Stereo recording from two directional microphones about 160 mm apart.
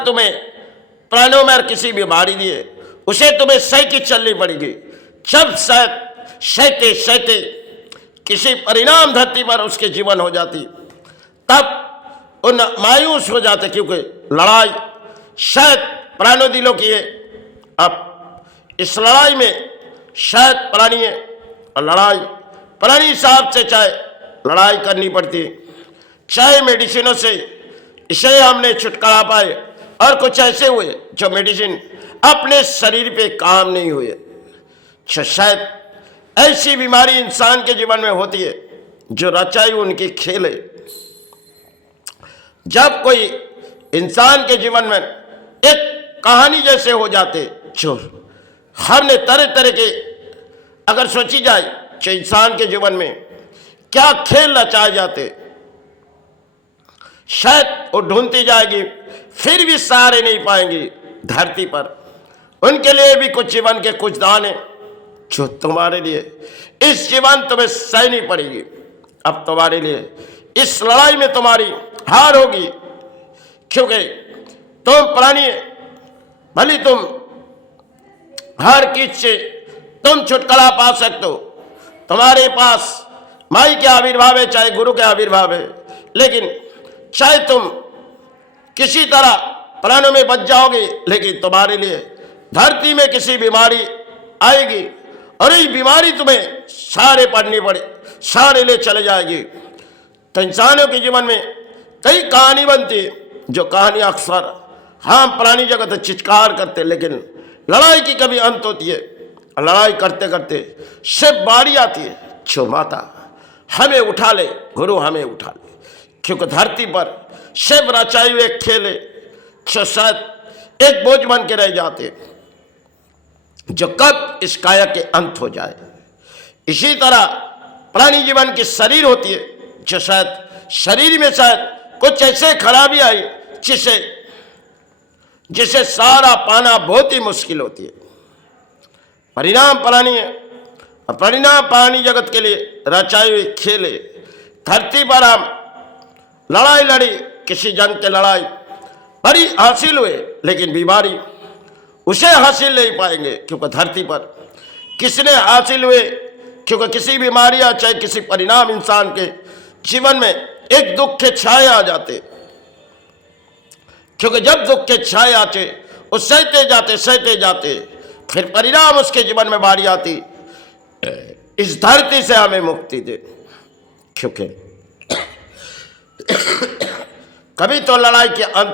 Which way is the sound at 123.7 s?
20° left (ahead or behind).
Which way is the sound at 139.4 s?
20° left (ahead or behind).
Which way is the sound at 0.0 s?
10° left (ahead or behind).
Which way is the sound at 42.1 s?
20° left (ahead or behind).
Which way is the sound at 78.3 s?
20° left (ahead or behind).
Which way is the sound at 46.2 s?
15° left (ahead or behind).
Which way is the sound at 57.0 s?
15° left (ahead or behind).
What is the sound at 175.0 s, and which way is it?
Cough, 30° left (ahead or behind).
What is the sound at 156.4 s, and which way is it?
A man's voice, 20° left (ahead or behind).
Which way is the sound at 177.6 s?
15° left (ahead or behind).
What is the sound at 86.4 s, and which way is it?
A man's voice, 10° left (ahead or behind).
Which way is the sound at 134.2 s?
10° left (ahead or behind).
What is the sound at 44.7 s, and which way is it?
A man's voice, 15° left (ahead or behind).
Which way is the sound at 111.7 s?
15° left (ahead or behind).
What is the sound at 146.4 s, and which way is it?
A man's voice, 20° left (ahead or behind).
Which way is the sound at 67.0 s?
20° left (ahead or behind).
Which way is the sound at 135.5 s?
20° left (ahead or behind).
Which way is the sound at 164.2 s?
25° left (ahead or behind).